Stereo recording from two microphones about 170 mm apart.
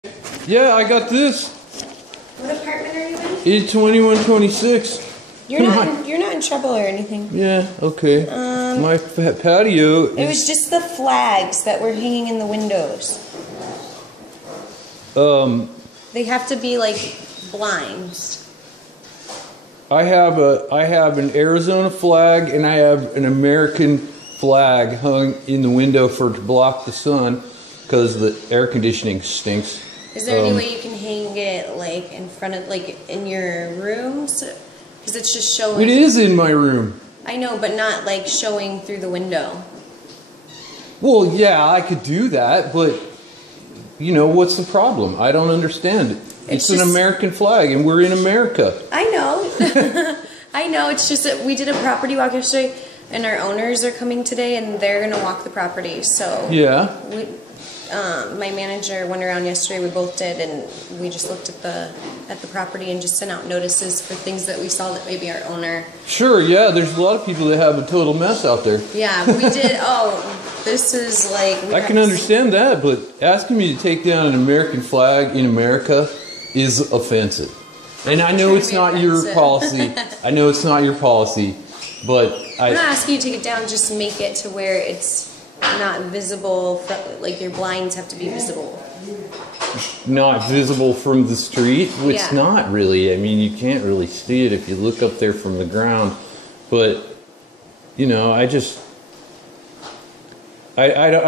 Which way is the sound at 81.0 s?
35° right (ahead or behind).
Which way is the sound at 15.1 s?
40° right (ahead or behind).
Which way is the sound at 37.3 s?
Centre (ahead or behind).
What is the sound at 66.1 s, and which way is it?
A woman's voice, 40° right (ahead or behind).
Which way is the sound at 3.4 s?
40° right (ahead or behind).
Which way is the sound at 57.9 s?
Centre (ahead or behind).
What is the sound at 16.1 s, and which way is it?
A woman's voice, 5° left (ahead or behind).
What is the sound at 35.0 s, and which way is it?
A woman's voice, 5° right (ahead or behind).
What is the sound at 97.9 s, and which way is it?
Speech, 45° right (ahead or behind).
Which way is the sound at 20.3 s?
45° right (ahead or behind).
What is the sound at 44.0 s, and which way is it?
Speech, 40° right (ahead or behind).